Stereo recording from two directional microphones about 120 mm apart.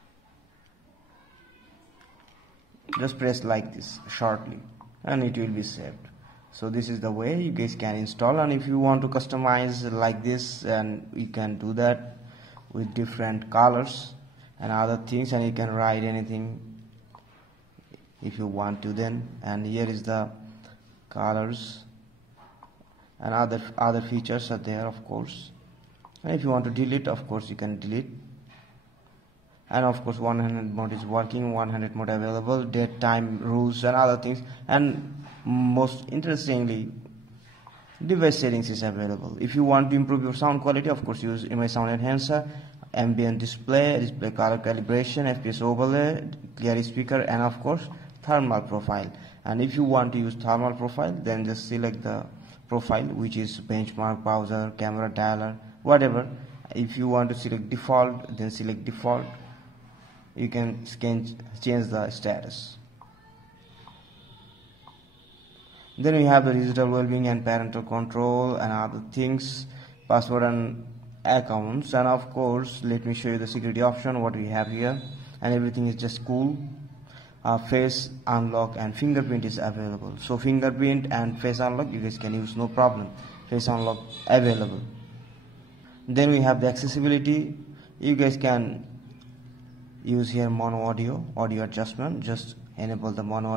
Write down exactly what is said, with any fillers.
Just press like this shortly and it will be saved. So this is the way you guys can install, and if you want to customize like this, and you can do that with different colors and other things, and you can write anything if you want to then. And here is the colors and other other features are there, of course. And if you want to delete, of course you can delete. And of course one hundred mode is working, one hundred mode available, date, time, rules and other things. And most interestingly, device settings is available. If you want to improve your sound quality, of course use image sound enhancer, ambient display, display color calibration, F P S overlay, clear speaker, and of course thermal profile. And if you want to use thermal profile, then just select the profile, which is benchmark, browser, camera, dialer, whatever. If you want to select default, then select default. You can change the status. Then we have the digital well-being and parental control and other things, password and accounts, and of course let me show you the security option what we have here, and everything is just cool. Uh, face unlock and fingerprint is available. So fingerprint and face unlock you guys can use, no problem. Face unlock available. Then we have the accessibility. You guys can use here mono audio, audio adjustment. Just enable the mono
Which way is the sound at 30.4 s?
40° right (ahead or behind).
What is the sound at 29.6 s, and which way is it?
A man's voice, 35° right (ahead or behind).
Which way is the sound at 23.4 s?
30° right (ahead or behind).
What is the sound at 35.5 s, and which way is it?
Speech, 15° right (ahead or behind).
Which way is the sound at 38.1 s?
25° right (ahead or behind).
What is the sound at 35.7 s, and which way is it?
A man's voice, 25° right (ahead or behind).